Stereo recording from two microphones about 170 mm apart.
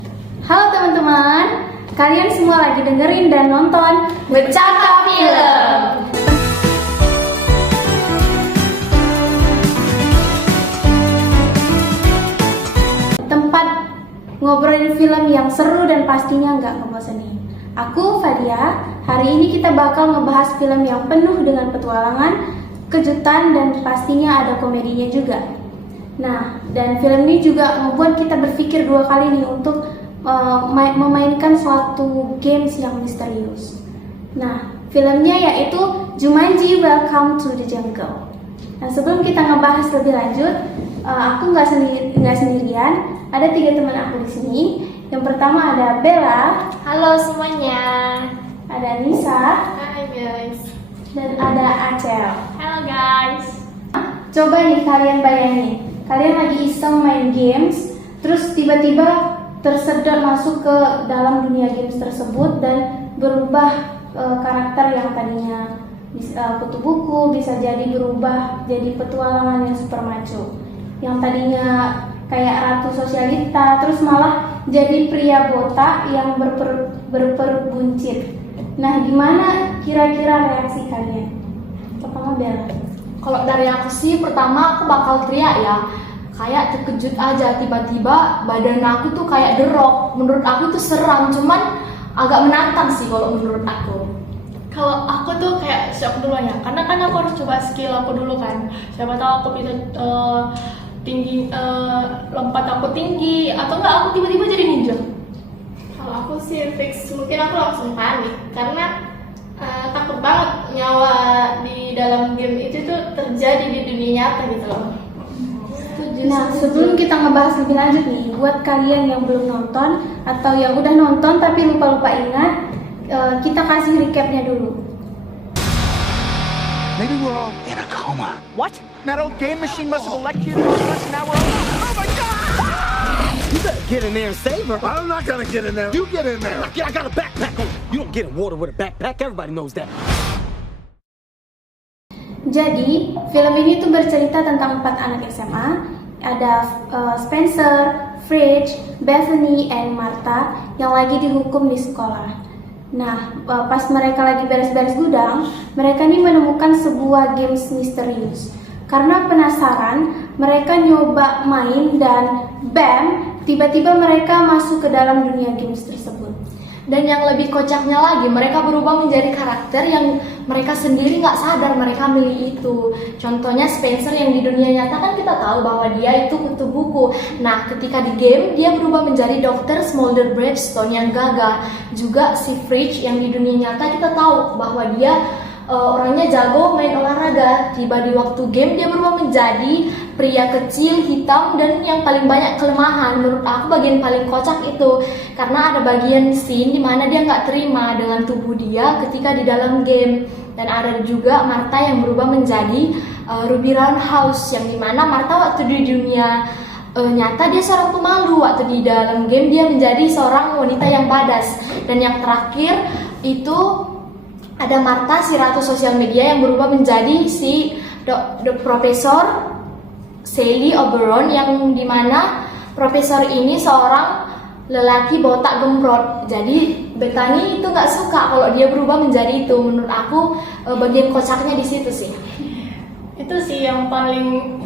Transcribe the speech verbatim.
Halo teman-teman, kalian semua lagi dengerin dan nonton Bercakap Film. Tempat ngobrolin film yang seru dan pastinya nggak ngebosenin. Aku Fadia, hari ini kita bakal ngebahas film yang penuh dengan petualangan, kejutan, dan pastinya ada komedinya juga. Nah, dan film ini juga membuat kita berpikir dua kali nih untuk uh, memainkan suatu games yang misterius. Nah, filmnya yaitu Jumanji Welcome to the Jungle. Nah, sebelum kita ngebahas lebih lanjut, uh, aku nggak sendiri, nggak sendirian. Ada tiga teman aku di sini. Yang pertama ada Bella. Halo semuanya. Ada Nisa. Hai guys. Dan ada Acel. Halo guys. Coba nih kalian bayangin, kalian lagi iseng main games, terus tiba-tiba tersedot masuk ke dalam dunia games tersebut dan berubah e, karakter yang tadinya bisa kutu buku bisa jadi berubah jadi petualangan yang super maco. Yang tadinya kayak ratu sosialita, terus malah jadi pria botak yang berper, berperbuncit. Nah, gimana kira-kira reaksi kalian? Pertama Bella. Kalau dari aku sih, pertama aku bakal teriak ya. Kayak terkejut aja, tiba-tiba badan aku tuh kayak The Rock. Menurut aku tuh seram, cuman agak menantang sih kalau menurut aku. Kalau aku tuh kayak shock dulu ya, karena kan aku harus coba skill aku dulu kan. Siapa tahu aku bisa uh, tinggi, uh, lompat aku tinggi, atau enggak aku tiba-tiba jadi ninja. Kalau aku sih fix, mungkin aku langsung panik karena uh, takut banget nyawa di dalam game itu tuh terjadi di dunia nyata gitu loh. Nah, sebelum kita ngebahas lebih lanjut nih, buat kalian yang belum nonton atau yang udah nonton tapi lupa-lupa ingat, uh, kita kasih recapnya dulu. Maybe we're all in a coma. What? That old game machine must have electrocuted us and now we're all... Oh my God! You better get in there and save her. I'm not gonna get in there. You get in there. I got a backpack on. You don't get in water with a backpack. Everybody knows that. Jadi, film ini tuh bercerita tentang empat anak S M A. Ada uh, Spencer, Fridge, Bethany, and Martha yang lagi dihukum di sekolah. Nah, uh, pas mereka lagi beres-beres gudang, mereka nih menemukan sebuah games misterius. Karena penasaran, mereka nyoba main dan bam, tiba-tiba mereka masuk ke dalam dunia games tersebut. Dan yang lebih kocaknya lagi, mereka berubah menjadi karakter yang mereka sendiri nggak sadar mereka milih itu. Contohnya Spencer yang di dunia nyata kan kita tahu bahwa dia itu kutu buku. Nah, ketika di game dia berubah menjadi dokter Smolder Bridgestone yang gagah. Juga si Fridge yang di dunia nyata kita tahu bahwa dia uh, orangnya jago main olahraga. Tiba di waktu game dia berubah menjadi pria kecil, hitam, dan yang paling banyak kelemahan. Menurut aku bagian paling kocak itu karena ada bagian scene dimana dia nggak terima dengan tubuh dia ketika di dalam game. Dan ada juga Martha yang berubah menjadi uh, Ruby Roundhouse yang dimana Martha waktu di dunia uh, nyata dia seorang pemalu, waktu di dalam game dia menjadi seorang wanita yang badass. Dan yang terakhir itu ada Martha si ratu sosial media yang berubah menjadi si do, do, Profesor Sally Oberon yang dimana profesor ini seorang lelaki botak gembrot. Jadi Bethany itu nggak suka kalau dia berubah menjadi itu. Menurut aku bagian kocaknya di situ sih. Itu sih yang paling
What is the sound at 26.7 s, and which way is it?
A woman's voice, 20° right (ahead or behind).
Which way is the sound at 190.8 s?
20° left (ahead or behind).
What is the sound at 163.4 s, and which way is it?
A woman's voice, 20° right (ahead or behind).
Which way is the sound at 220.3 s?
20° left (ahead or behind).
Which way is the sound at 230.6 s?
20° left (ahead or behind).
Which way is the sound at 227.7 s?
20° left (ahead or behind).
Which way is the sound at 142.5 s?
20° right (ahead or behind).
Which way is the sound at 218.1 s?
20° left (ahead or behind).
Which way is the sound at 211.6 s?
20° left (ahead or behind).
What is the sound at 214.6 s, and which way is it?
A woman's voice, 20° left (ahead or behind).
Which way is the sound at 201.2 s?
20° left (ahead or behind).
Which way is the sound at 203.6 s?
20° left (ahead or behind).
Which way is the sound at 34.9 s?
20° right (ahead or behind).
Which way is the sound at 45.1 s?
20° right (ahead or behind).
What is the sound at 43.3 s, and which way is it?
A woman's voice, 20° right (ahead or behind).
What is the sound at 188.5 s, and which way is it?
A woman's voice, 20° left (ahead or behind).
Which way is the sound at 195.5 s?
20° left (ahead or behind).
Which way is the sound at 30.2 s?
20° right (ahead or behind).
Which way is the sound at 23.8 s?
20° right (ahead or behind).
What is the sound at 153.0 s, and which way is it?
A woman's voice, 20° right (ahead or behind).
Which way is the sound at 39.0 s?
20° right (ahead or behind).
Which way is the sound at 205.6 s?
20° left (ahead or behind).